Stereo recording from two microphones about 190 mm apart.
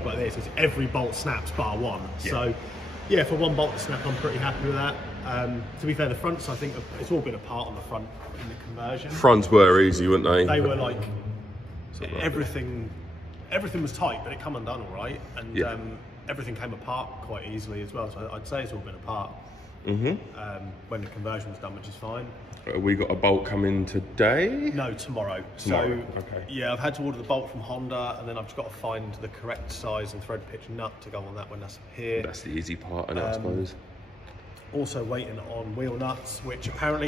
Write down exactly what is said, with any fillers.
But this is every bolt snaps bar one. Yeah. So yeah, for one bolt to snap, I'm pretty happy with that. Um, to be fair, the fronts, I think it's all been apart on the front in the conversion. Fronts were easy, weren't they? They were like everything. Everything was tight, but it come undone all right, and yeah. um, everything came apart quite easily as well. So I'd say it's all been apart. Mm-hmm. um, when the conversion was done, which is fine. Uh, we got a bolt coming today? No, tomorrow. Tomorrow. So okay. Yeah, I've had to order the bolt from Honda, and then I've just got to find the correct size and thread pitch nut to go on that when that's here. That's the easy part, um, I suppose. Also waiting on wheel nuts, which apparently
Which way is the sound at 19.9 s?
15° left (ahead or behind).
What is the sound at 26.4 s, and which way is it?
A man's voice, centre (ahead or behind).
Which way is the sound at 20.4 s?
5° left (ahead or behind).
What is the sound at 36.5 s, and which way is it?
A man's voice, centre (ahead or behind).